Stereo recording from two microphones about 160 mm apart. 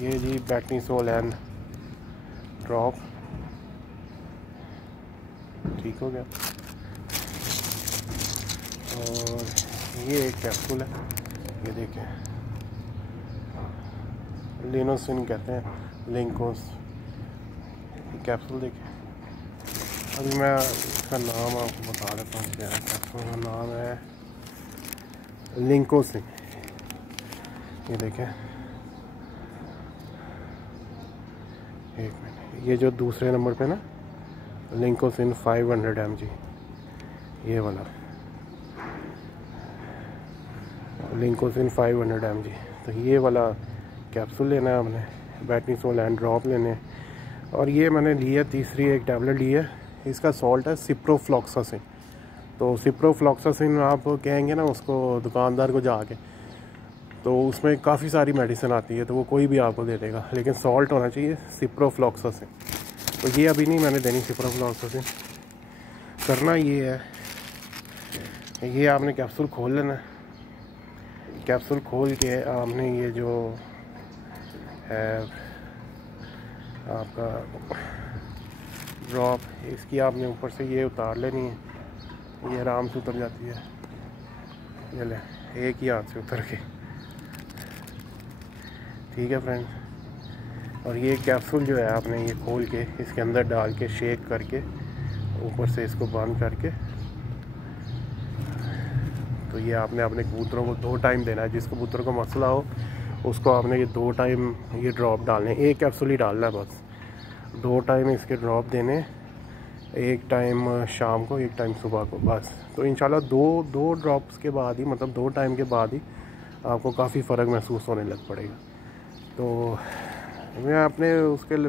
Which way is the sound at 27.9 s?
10° right (ahead or behind).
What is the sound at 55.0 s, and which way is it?
Speech, 5° left (ahead or behind).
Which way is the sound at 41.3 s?
10° left (ahead or behind).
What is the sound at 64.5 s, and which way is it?
Speech, 25° left (ahead or behind).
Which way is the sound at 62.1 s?
15° left (ahead or behind).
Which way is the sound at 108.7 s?
10° right (ahead or behind).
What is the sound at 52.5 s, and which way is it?
Speech, 10° left (ahead or behind).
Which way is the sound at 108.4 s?
5° left (ahead or behind).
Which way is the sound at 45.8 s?
5° left (ahead or behind).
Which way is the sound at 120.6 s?
5° right (ahead or behind).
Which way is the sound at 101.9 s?
20° left (ahead or behind).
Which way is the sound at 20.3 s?
5° left (ahead or behind).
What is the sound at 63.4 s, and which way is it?
Speech, centre (ahead or behind).